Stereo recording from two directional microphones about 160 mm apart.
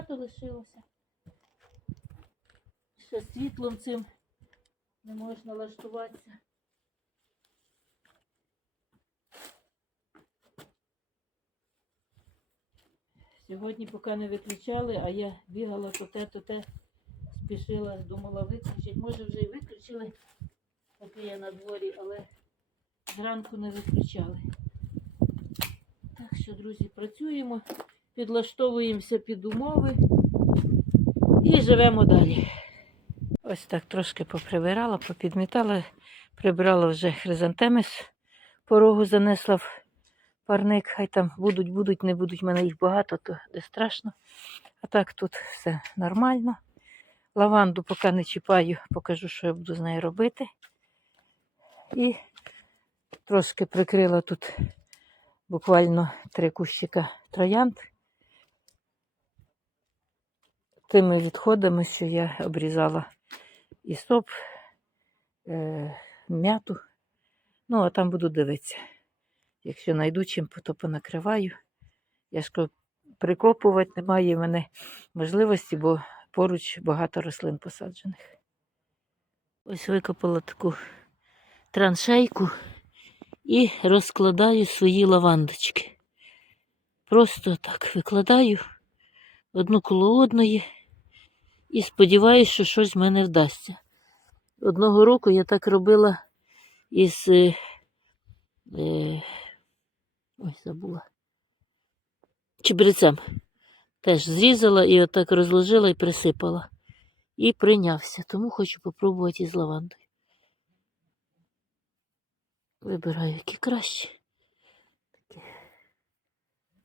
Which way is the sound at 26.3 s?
30° left (ahead or behind).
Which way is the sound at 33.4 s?
Centre (ahead or behind).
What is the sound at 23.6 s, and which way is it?
Speech, 30° left (ahead or behind).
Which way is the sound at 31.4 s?
30° left (ahead or behind).